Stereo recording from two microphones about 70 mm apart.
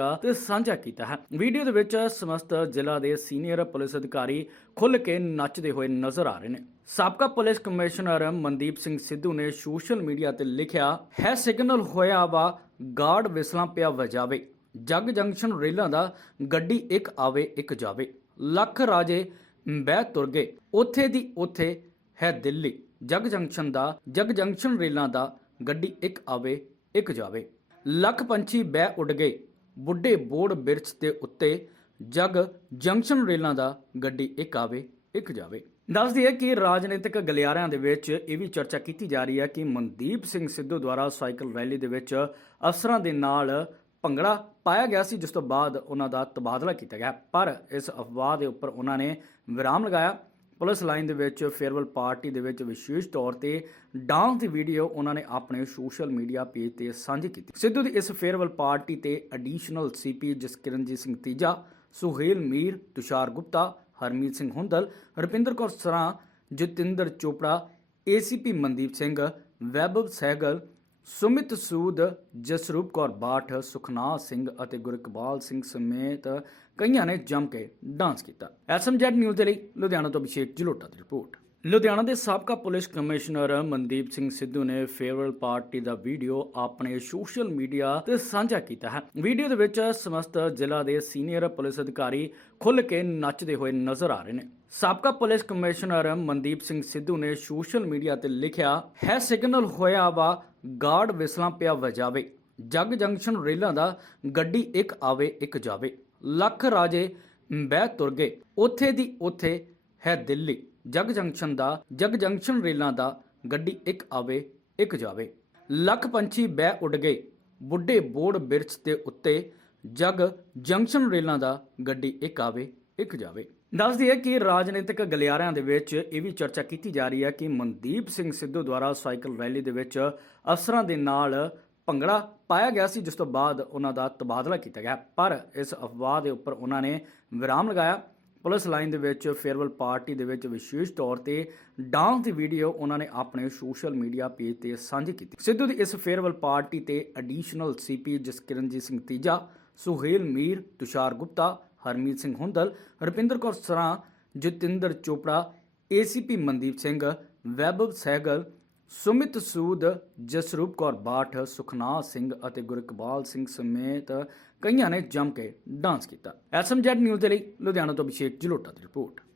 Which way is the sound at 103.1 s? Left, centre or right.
Left.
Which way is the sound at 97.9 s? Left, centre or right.
Left.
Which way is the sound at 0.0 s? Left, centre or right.
Left.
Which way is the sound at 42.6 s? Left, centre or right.
Left.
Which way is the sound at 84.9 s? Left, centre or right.
Centre.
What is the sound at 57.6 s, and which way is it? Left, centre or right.
Speech, left.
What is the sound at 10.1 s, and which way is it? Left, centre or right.
Speech, left.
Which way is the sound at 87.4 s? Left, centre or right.
Left.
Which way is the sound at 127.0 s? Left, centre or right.
Left.